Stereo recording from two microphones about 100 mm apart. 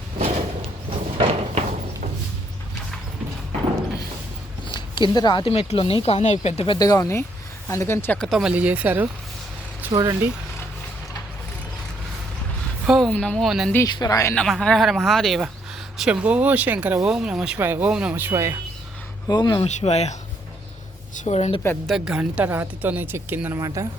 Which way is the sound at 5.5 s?
70° left (ahead or behind).